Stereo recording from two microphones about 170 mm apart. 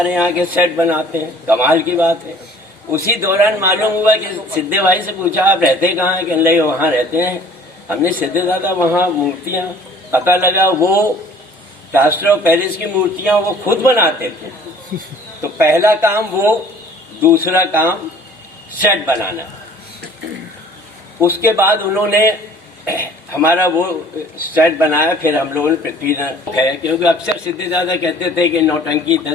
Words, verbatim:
यहाँ के सेट बनाते हैं, कमाल की बात है। उसी दौरान मालूम हुआ कि सिद्धे भाई से पूछा आप रहते कहाँ हैं, कहने लगे वहाँ रहते हैं। हमने सिद्धे दादा वहाँ मूर्तियाँ, पता लगा वो प्लास्टर ऑफ पेरिस की मूर्तियाँ वो खुद बनाते थे। तो पहला काम वो, दूसरा काम सेट बनाना। उसके बाद उन्होंने हमारा वो सेट बनाया, फिर हम लोगों ने पृथ्वी है, क्योंकि अक्सर सिद्धे दादा कहते थे कि नौटंकी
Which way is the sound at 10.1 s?
15° right (ahead or behind).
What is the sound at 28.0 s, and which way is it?
Speech, 20° left (ahead or behind).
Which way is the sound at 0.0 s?
5° right (ahead or behind).